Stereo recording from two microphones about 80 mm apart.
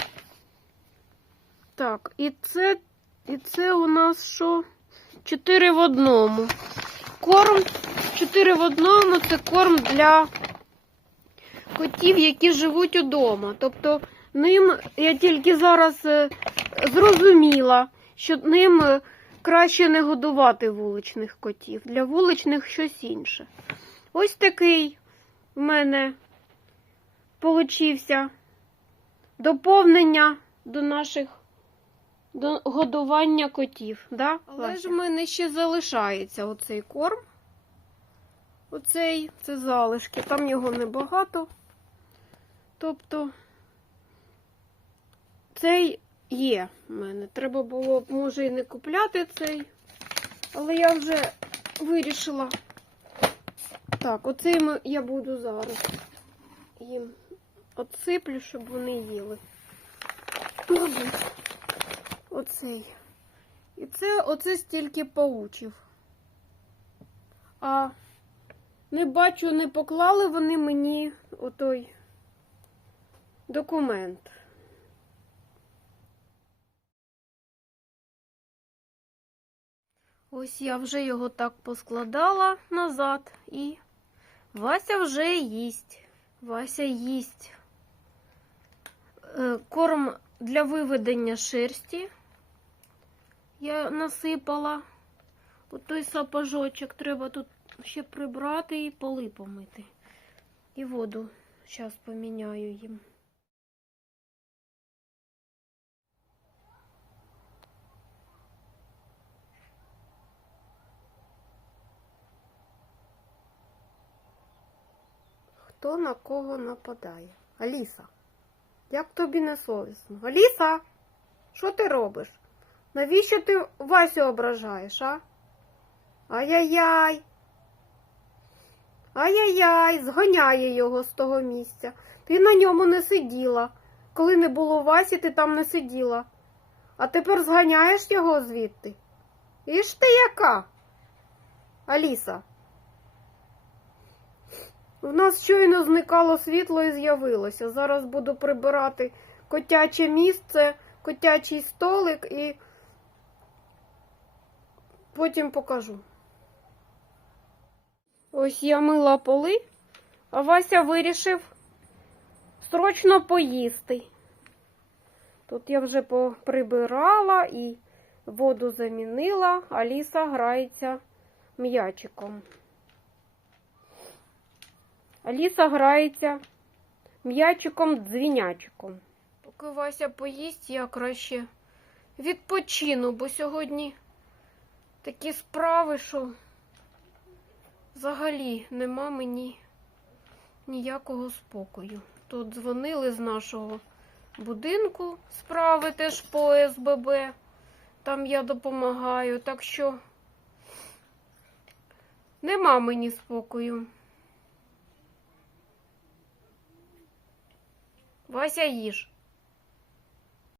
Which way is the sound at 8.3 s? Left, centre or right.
Centre.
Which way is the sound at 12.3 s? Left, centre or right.
Centre.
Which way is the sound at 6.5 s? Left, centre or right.
Centre.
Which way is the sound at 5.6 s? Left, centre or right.
Centre.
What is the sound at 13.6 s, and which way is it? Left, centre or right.
Speech, centre.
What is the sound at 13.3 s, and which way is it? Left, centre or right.
Speech, left.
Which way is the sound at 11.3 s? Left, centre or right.
Left.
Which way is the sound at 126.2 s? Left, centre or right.
Left.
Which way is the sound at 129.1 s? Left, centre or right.
Left.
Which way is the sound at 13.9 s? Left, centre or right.
Left.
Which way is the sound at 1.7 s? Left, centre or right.
Left.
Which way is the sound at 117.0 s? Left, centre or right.
Left.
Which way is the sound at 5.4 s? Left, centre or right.
Centre.